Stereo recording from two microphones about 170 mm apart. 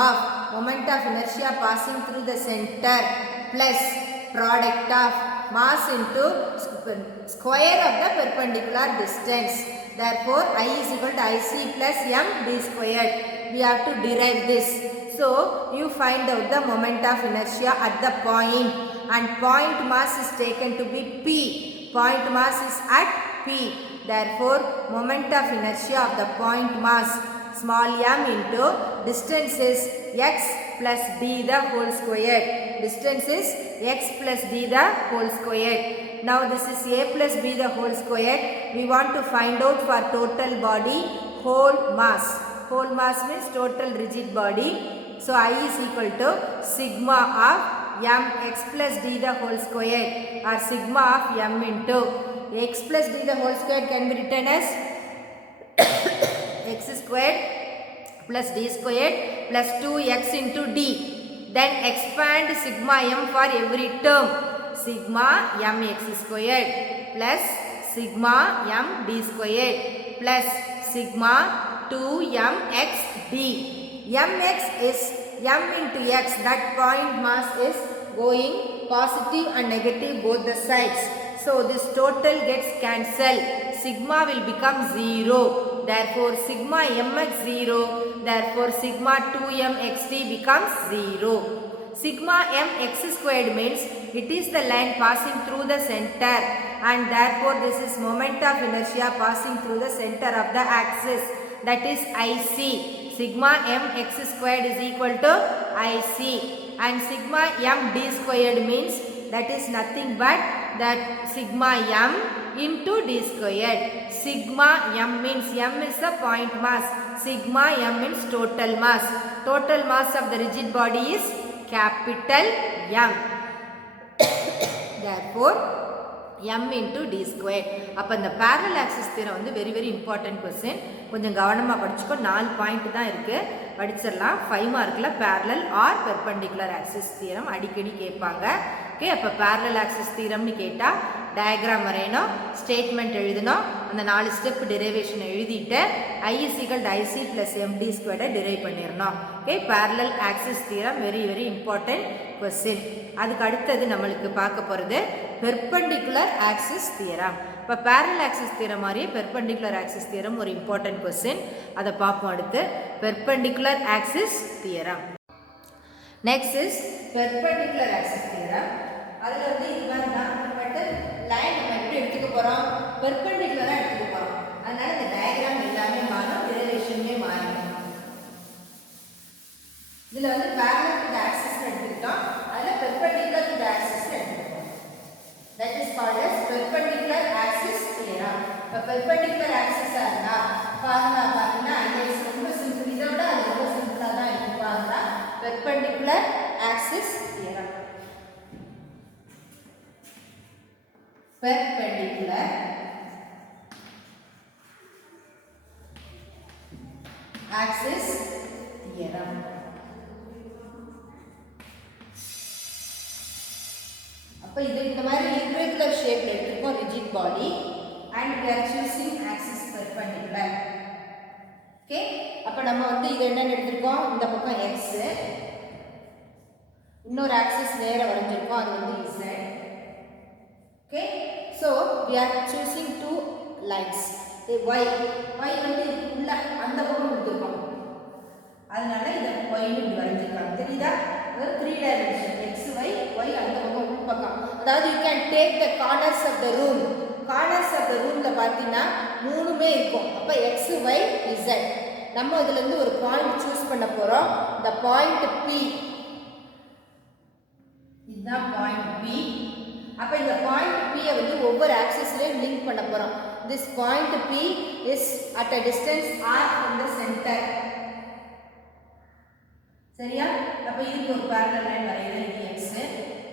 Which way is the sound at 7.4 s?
25° right (ahead or behind).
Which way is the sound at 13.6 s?
25° right (ahead or behind).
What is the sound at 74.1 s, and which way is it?
A woman's voice, 15° right (ahead or behind).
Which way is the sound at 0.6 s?
20° right (ahead or behind).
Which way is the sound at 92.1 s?
10° right (ahead or behind).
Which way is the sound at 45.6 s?
15° right (ahead or behind).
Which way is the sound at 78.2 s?
30° right (ahead or behind).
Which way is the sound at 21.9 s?
15° right (ahead or behind).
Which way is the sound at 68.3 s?
10° right (ahead or behind).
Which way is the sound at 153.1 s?
10° right (ahead or behind).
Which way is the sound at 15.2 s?
10° right (ahead or behind).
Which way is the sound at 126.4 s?
5° right (ahead or behind).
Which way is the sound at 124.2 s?
30° right (ahead or behind).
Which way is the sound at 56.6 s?
10° right (ahead or behind).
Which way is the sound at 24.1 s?
15° right (ahead or behind).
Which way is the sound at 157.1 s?
5° right (ahead or behind).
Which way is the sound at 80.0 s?
10° right (ahead or behind).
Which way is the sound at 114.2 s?
10° right (ahead or behind).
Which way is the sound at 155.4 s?
20° right (ahead or behind).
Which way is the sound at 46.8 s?
10° right (ahead or behind).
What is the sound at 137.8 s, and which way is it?
A woman's voice, 10° right (ahead or behind).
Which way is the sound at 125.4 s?
20° right (ahead or behind).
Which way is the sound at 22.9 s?
15° right (ahead or behind).